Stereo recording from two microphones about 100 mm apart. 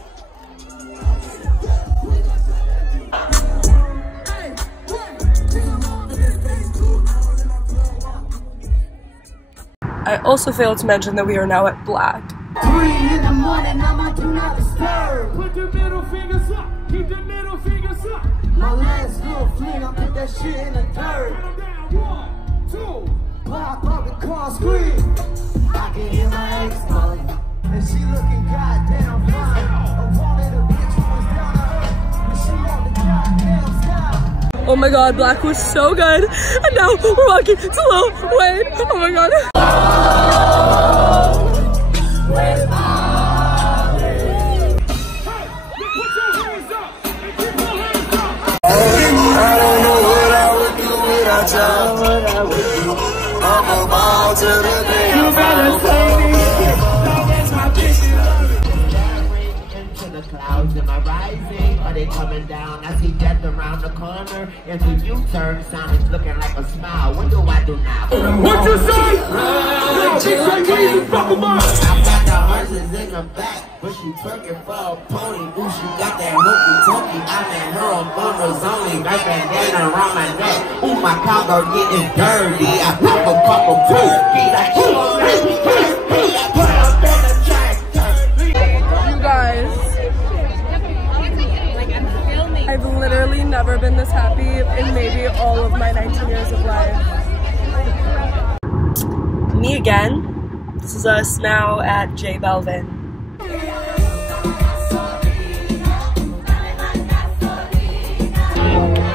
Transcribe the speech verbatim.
I also failed to mention that we are now at Black. Three in the morning, I'ma do not disturb. Put the middle fingers up, keep the middle fingers up. My last little fling, I put that shit in the dirt. One, two, pop up the car, scream. I can hear my ex calling, and she looking goddamn fine. I wanted a bitch who was down to earth, but she on the goddamn sky. Oh my god, Black was so good. And now we're walking to Lil Wayne. Oh my god. Where's Ollie? Hey, put your hands up and keep your hands up. I don't know what I would do without y'all. What I would do. I'm a ball to the day. You better say me. Don't waste my bitch. Into the clouds, am I rising? Are they coming down? I see death around the corner. If the U-turn sound is looking like a smile, what do I do now? What you say? Yo, bitch, I can't even fuck them up. The horses in the back, but she twerking for a pony. Ooh, she got that hooky tokey. I'm in her on photos only. Right bandana around my neck. Ooh, my cowgirl getting dirty. I pop a couple too. Be like, you gon' let me get it. I put up in the track. You guys, I've literally never been this happy in maybe all of my nineteen years of life. Me again. This is us now at J Balvin.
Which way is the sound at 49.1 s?
25° left (ahead or behind).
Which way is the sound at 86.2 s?
5° right (ahead or behind).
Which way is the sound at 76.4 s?
25° left (ahead or behind).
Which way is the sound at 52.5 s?
25° left (ahead or behind).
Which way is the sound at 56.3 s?
5° left (ahead or behind).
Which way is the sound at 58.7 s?
Centre (ahead or behind).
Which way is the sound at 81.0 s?
Centre (ahead or behind).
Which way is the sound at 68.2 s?
Centre (ahead or behind).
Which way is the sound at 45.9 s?
5° left (ahead or behind).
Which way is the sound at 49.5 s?
20° left (ahead or behind).